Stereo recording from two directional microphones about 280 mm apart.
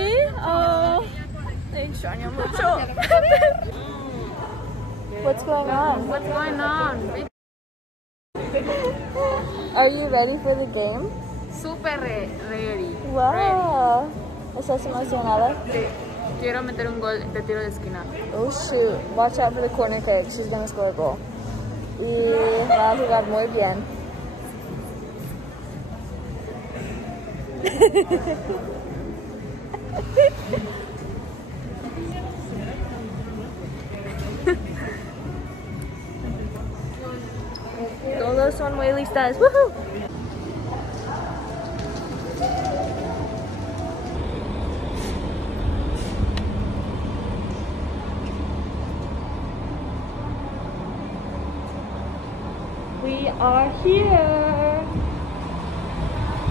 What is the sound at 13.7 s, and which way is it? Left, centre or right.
A woman's voice, centre.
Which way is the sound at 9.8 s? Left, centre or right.
Centre.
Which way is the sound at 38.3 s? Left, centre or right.
Centre.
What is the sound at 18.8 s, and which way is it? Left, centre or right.
A woman's voice, centre.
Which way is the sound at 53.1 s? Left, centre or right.
Centre.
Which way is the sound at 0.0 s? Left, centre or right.
Centre.